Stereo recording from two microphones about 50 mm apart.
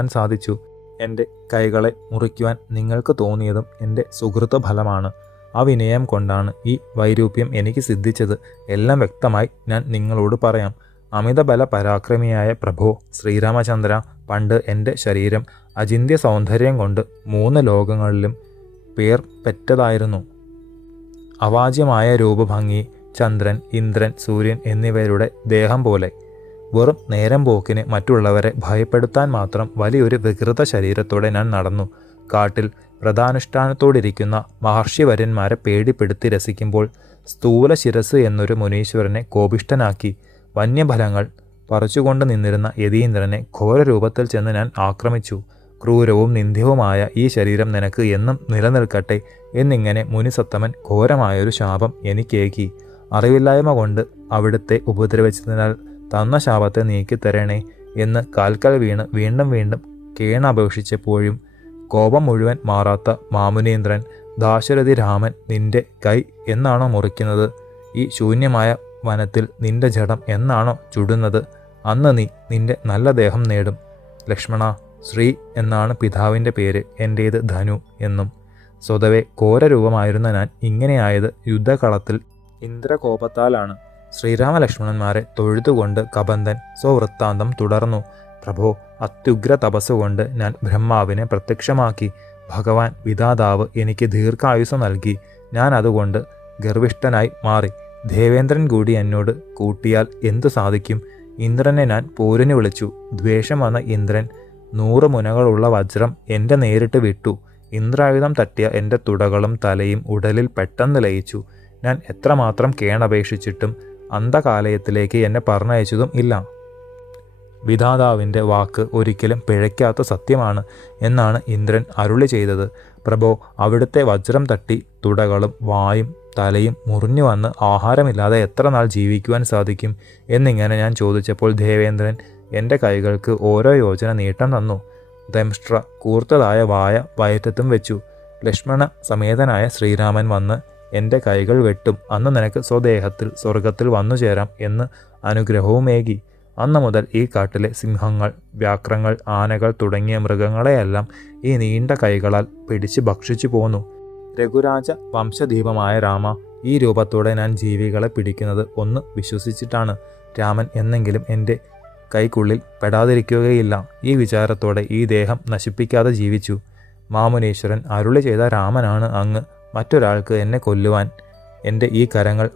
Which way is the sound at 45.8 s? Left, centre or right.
Left.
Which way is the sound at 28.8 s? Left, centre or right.
Left.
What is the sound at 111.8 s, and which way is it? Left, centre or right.
Speech, centre.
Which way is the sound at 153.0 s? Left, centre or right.
Centre.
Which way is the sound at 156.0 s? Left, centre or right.
Left.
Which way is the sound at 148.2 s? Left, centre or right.
Left.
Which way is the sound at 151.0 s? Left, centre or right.
Centre.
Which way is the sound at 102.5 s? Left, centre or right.
Left.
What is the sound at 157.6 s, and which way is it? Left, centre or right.
Speech, left.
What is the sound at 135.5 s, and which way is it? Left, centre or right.
Speech, left.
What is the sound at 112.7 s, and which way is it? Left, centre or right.
Speech, left.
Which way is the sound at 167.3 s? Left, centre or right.
Left.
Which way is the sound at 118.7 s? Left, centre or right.
Left.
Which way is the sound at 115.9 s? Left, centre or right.
Left.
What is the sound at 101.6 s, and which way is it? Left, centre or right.
Speech, left.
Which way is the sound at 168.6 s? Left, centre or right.
Left.